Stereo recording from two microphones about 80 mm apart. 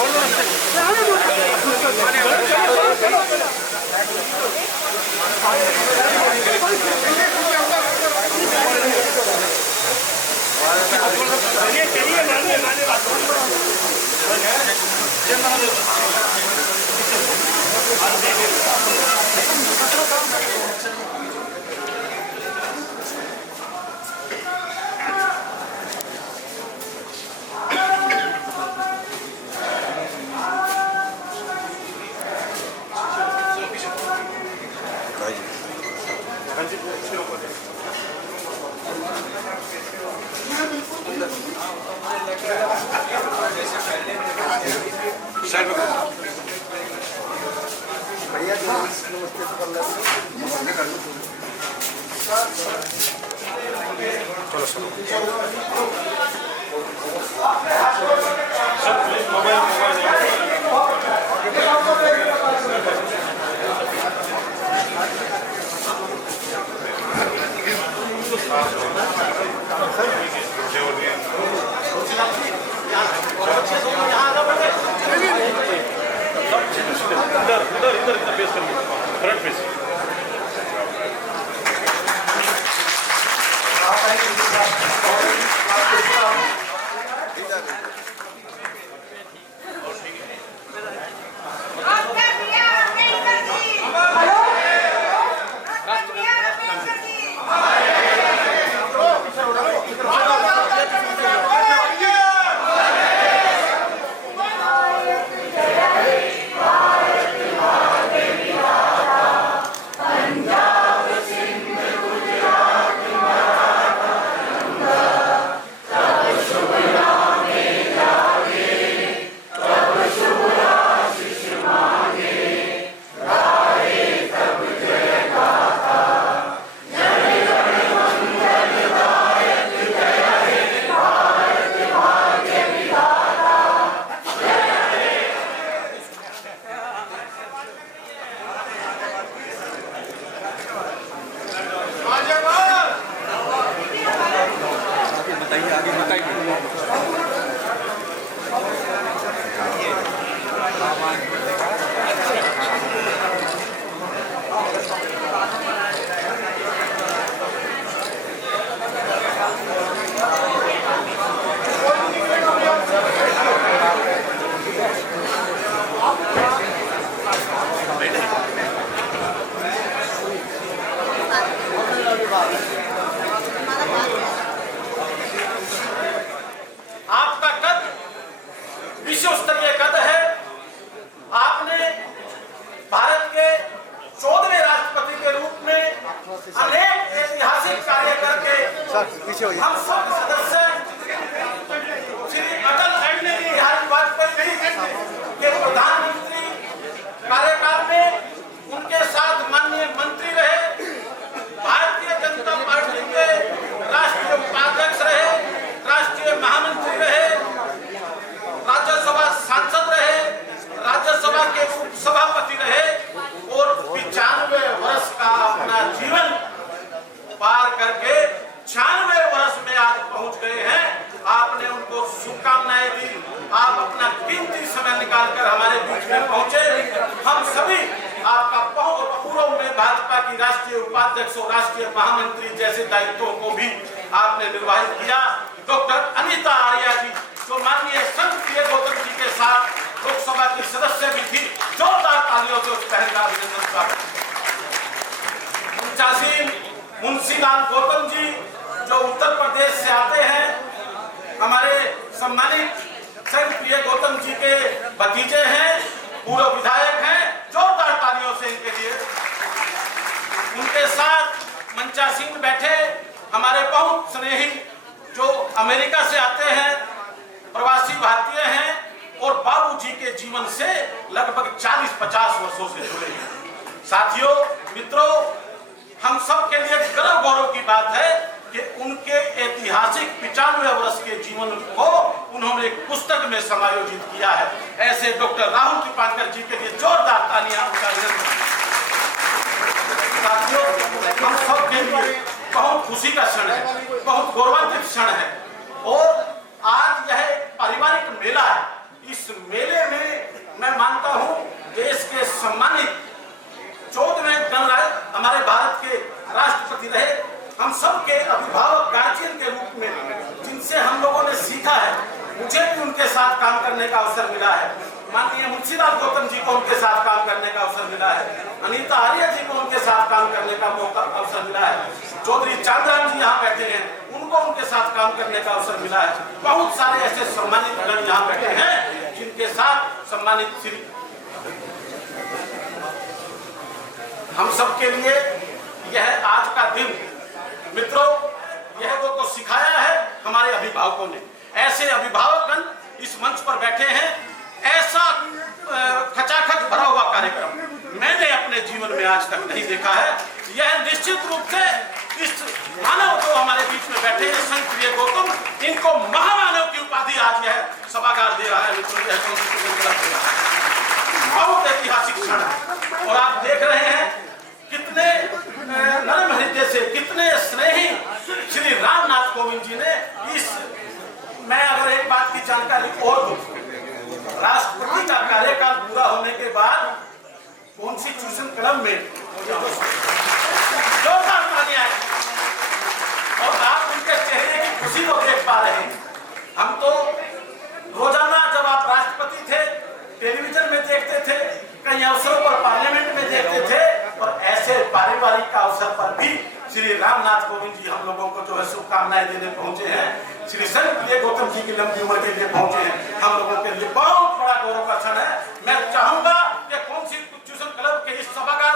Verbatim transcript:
इधर इधर इधर पेश कर फ्रंट पेश हम सब सदस्य श्री अटल बिहारी वाजपेयी के प्रधानमंत्री कार्यकाल में उनके साथ माननीय मंत्री रहे, भारतीय जनता पार्टी के राष्ट्रीय उपाध्यक्ष रहे, राष्ट्रीय महामंत्री रहे, राज्यसभा सांसद रहे, राज्यसभा के उपसभापति रहे और पिचानवे वर्ष का अपना जीवन पार करके छियानवे वर्ष में आज पहुंच गए हैं। आपने उनको शुभकामनाएं दी, आप अपना कीमती समय निकालकर हमारे बीच में पहुंचे। हम सभी आपका पूर्व में भाजपा की राष्ट्रीय उपाध्यक्ष और राष्ट्रीय महामंत्री जैसे दायित्वों को भी आपने निर्वाहित किया। डॉक्टर अनीता आर्या जी जो माननीय संत प्रिय गौतम जी के साथ लोकसभा की सदस्य भी थी, जोरदार तालियों से उस बहन का अभिनंदन करता हूं। उनचासी मुंशीलाल गौतम जी जो उत्तर प्रदेश से आते हैं, हमारे सम्मानित संत प्रिय गौतम जी के भतीजे हैं, पूर्व विधायक हैं, जोरदार तालियों से इनके लिए। उनके साथ मंचासीन बैठे हमारे बहुत स्नेही जो अमेरिका से आते हैं, प्रवासी भारतीय हैं और बाबूजी के जीवन से लगभग चालीस पचास वर्षों से जुड़े हैं। साथियों, मित्रों, हम सब के लिए गर्व गौरव की बात है कि उनके ऐतिहासिक पिचानवे वर्ष के जीवन को उन्होंने एक पुस्तक में समायोजित किया है। ऐसे डॉक्टर राहुल कृपांकर जी के लिए जोरदार तालियां। साथियों, हम सब के लिए बहुत खुशी का क्षण है, बहुत गौरवान्वित क्षण है और आज यह एक पारिवारिक मेला है। इस मेले में मैं मानता हूं देश के सम्मानित चौदहवें गणराज्य हमारे भारत के राष्ट्रपति रहे, हम सब के अभिभावक गार्जियन के रूप में जिनसे हम लोगों ने सीखा है, मुझे भी उनके साथ काम करने का अवसर मिला है। माननीय मुंशीलाल गौतम जी को उनके साथ काम करने का अवसर मिला है, अनीता आर्या जी को उनके साथ काम करने का मौका अवसर मिला है, चौधरी चांद्रान जी यहाँ बैठे हैं, उनको उनके साथ काम करने का अवसर मिला है। बहुत सारे ऐसे सम्मानित गण यहाँ बैठे हैं जिनके साथ सम्मानित श्री हम सबके लिए यह आज का दिन, मित्रों, यह वो तो सिखाया है हमारे अभिभावकों ने। ऐसे अभिभावकगण इस मंच पर बैठे हैं। ऐसा खचाखच भरा हुआ कार्यक्रम मैंने अपने जीवन में आज तक नहीं देखा है। यह निश्चित रूप से इस मानव जो हमारे बीच में बैठे हैं, संत प्रिय गौतम, इनको महामानव की उपाधि आज यह सभागार दे रहा है। मित्रों, यह बहुत ऐतिहासिक क्षण है और आप देख रहे हैं कितने नरम हृदय से, कितने स्नेही श्री रामनाथ कोविंद जी ने इस, मैं अगर एक बात की जानकारी और दूं, राष्ट्रपति का कार्यकाल पूरा होने के बाद कॉन्स्टिट्यूशन क्लब में जोरदार तालियां और आप उनके चेहरे की खुशी को देख पा रहे हैं। हम तो रोजाना जब आप राष्ट्रपति थे टेलीविजन में देखते थे, कई अवसरों पर पार्लियामेंट में देखते थे, और ऐसे पारिवारिक का अवसर पर भी श्री रामनाथ कोविंद जी हम लोगों को जो है शुभकामनाएं देने पहुंचे हैं। श्री संत प्रिय गौतम जी की लंबी उम्र के लिए पहुंचे हैं। हम लोगों के लिए बहुत बड़ा गौरव का क्षण है। मैं चाहूंगा कि कौन सी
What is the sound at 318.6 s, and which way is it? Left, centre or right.
A woman's voice, left.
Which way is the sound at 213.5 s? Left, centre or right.
Centre.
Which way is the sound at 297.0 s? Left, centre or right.
Left.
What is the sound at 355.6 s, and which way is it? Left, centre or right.
Music, centre.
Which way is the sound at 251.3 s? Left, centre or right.
Left.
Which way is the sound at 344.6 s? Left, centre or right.
Centre.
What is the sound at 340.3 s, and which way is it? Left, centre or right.
A man's voice, centre.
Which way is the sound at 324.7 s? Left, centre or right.
Left.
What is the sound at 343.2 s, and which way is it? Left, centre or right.
Music, centre.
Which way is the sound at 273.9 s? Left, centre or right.
Centre.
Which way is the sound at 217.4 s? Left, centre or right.
Centre.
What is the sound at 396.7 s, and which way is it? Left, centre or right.
A man's voice, left.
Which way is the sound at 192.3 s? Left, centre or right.
Left.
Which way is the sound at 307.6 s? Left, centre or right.
Left.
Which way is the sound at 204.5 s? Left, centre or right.
Centre.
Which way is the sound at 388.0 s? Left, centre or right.
Left.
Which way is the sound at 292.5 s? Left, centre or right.
Left.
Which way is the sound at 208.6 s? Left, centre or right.
Centre.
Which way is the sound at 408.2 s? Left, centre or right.
Left.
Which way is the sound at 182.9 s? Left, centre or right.
Left.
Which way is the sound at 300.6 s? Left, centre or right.
Left.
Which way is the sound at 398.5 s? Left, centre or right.
Left.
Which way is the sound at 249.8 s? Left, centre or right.
Left.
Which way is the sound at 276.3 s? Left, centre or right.
Centre.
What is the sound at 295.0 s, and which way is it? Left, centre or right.
Speech, left.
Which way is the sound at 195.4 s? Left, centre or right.
Left.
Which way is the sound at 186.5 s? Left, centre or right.
Left.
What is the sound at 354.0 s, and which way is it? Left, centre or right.
Music, centre.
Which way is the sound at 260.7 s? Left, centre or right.
Centre.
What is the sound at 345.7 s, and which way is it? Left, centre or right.
Music, centre.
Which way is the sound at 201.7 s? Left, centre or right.
Centre.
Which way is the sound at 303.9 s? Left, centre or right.
Left.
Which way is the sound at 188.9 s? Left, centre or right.
Left.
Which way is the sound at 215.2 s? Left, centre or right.
Left.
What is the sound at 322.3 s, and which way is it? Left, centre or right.
Speech, left.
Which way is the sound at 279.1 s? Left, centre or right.
Centre.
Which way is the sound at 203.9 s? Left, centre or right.
Centre.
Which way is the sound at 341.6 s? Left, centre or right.
Centre.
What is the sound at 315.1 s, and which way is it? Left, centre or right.
Speech, left.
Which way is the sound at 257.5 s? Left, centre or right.
Centre.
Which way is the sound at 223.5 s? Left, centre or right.
Centre.